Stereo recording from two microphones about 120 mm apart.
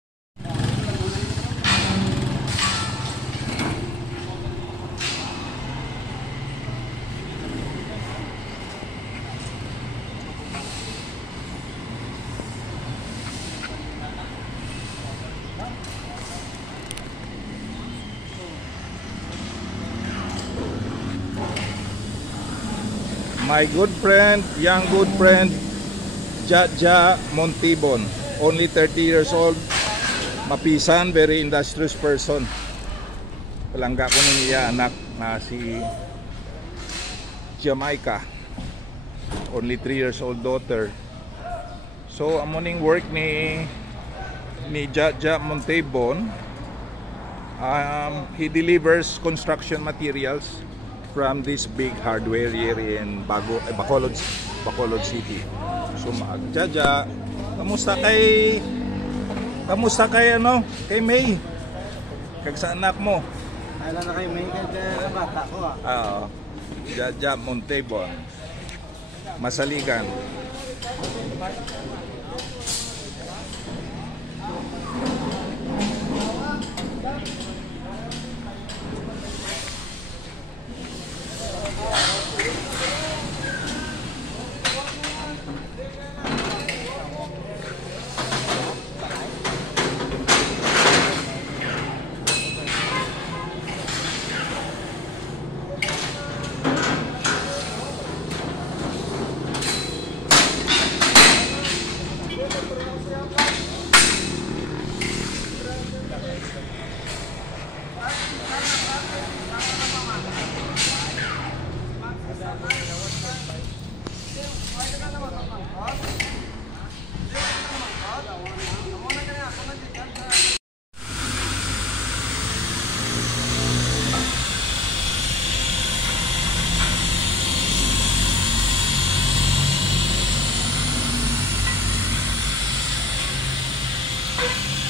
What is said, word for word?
My good friend, young good friend, Jaja Montibon, only thirty years old, mapisan, very industrious person. Palangga ko niya anak na si Jamaica, only three years old daughter. So ang morning work ni ni Jaja Montibon, um, he delivers construction materials from this big hardware here in Bago, eh, Bacolod, Bacolod City. So, Jaja, kamusta kay kamusta kay ano, kay May? Kag sa anak mo? Kailan na kay May kay bata ko ah. Oo. Jaja Montibon. Masaligan.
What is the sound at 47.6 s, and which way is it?
A man's voice, 10° right (ahead or behind).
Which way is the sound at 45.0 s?
5° right (ahead or behind).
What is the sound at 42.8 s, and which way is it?
Speech, 15° right (ahead or behind).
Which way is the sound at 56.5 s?
40° right (ahead or behind).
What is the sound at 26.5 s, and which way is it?
Speech, 40° right (ahead or behind).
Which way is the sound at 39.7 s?
15° right (ahead or behind).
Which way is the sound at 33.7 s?
25° right (ahead or behind).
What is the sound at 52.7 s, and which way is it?
A man's voice, 30° right (ahead or behind).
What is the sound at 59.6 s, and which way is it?
A man's voice, 25° right (ahead or behind).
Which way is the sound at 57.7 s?
25° right (ahead or behind).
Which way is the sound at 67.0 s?
30° right (ahead or behind).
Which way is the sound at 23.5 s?
30° right (ahead or behind).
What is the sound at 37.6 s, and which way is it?
Speech, 25° right (ahead or behind).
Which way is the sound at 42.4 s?
35° right (ahead or behind).